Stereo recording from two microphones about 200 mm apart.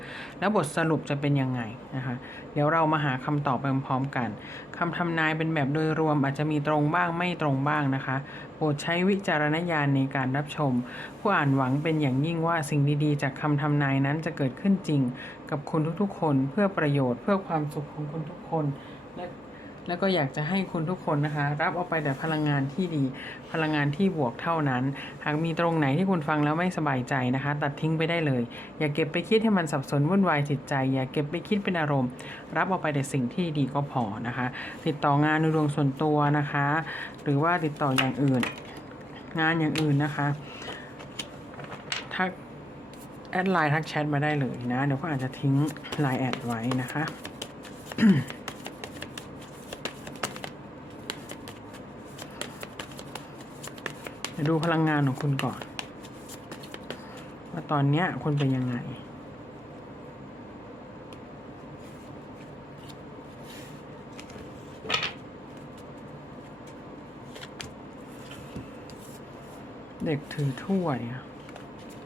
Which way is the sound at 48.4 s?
15° right (ahead or behind).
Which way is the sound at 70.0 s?
10° left (ahead or behind).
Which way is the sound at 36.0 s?
10° left (ahead or behind).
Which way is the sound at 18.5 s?
5° left (ahead or behind).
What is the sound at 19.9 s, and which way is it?
Speech, 25° left (ahead or behind).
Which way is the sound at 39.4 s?
10° left (ahead or behind).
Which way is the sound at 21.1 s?
10° left (ahead or behind).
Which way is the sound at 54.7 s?
10° left (ahead or behind).